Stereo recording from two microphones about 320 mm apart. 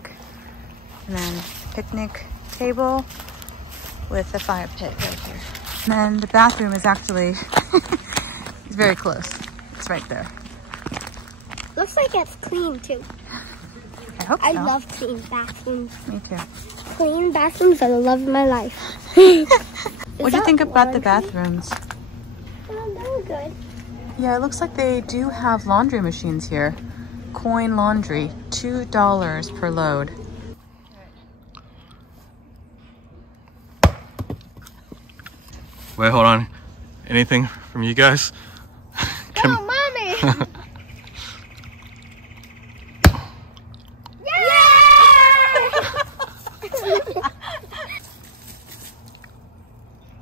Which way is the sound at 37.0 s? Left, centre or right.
Centre.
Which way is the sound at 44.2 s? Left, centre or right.
Right.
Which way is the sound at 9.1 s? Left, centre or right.
Centre.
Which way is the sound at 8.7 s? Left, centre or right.
Centre.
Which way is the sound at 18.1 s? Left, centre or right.
Centre.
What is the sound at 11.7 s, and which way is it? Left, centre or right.
Speech, left.